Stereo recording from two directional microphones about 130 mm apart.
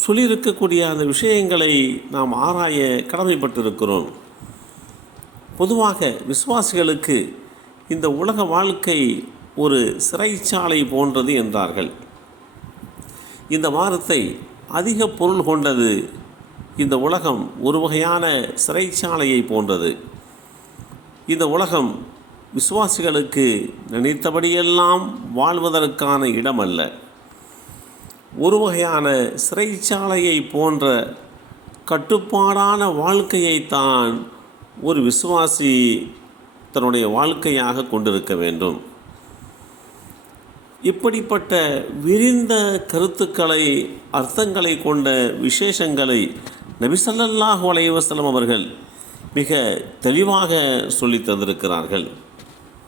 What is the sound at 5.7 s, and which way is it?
A man's voice, 25° right (ahead or behind).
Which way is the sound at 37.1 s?
40° right (ahead or behind).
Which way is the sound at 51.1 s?
55° right (ahead or behind).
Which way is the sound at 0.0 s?
35° right (ahead or behind).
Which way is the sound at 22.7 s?
25° right (ahead or behind).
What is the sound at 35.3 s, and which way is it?
A man's voice, 30° right (ahead or behind).